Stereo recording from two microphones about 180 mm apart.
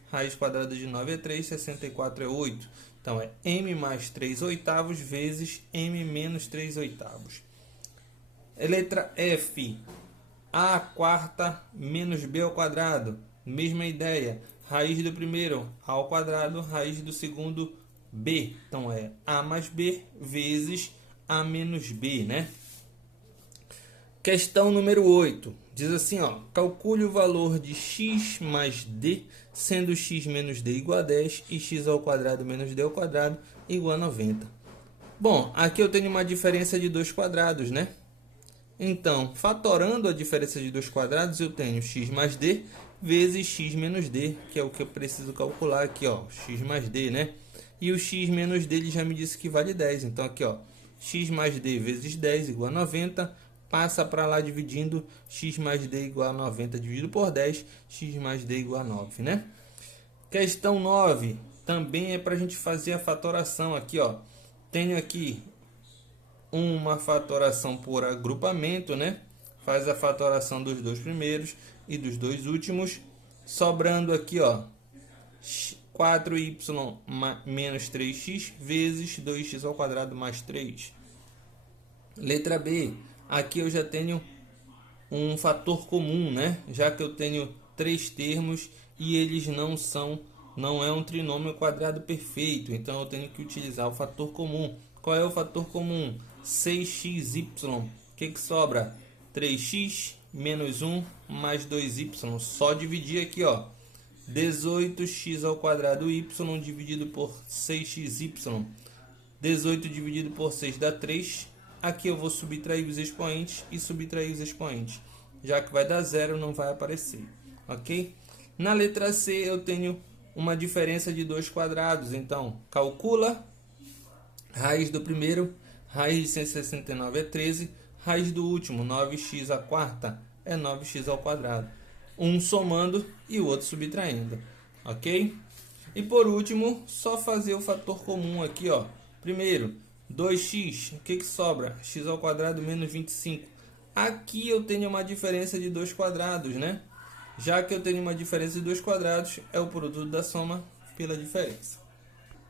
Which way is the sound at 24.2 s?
50° right (ahead or behind).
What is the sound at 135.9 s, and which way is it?
Speech, 45° right (ahead or behind).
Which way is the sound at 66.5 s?
50° right (ahead or behind).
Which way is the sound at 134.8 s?
35° right (ahead or behind).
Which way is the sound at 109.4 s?
45° right (ahead or behind).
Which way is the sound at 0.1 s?
50° right (ahead or behind).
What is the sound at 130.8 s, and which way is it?
Speech, 45° right (ahead or behind).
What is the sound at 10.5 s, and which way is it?
Speech, 40° right (ahead or behind).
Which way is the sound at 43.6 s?
50° right (ahead or behind).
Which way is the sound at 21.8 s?
45° right (ahead or behind).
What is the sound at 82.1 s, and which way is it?
Speech, 50° right (ahead or behind).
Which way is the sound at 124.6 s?
50° right (ahead or behind).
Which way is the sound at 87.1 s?
45° right (ahead or behind).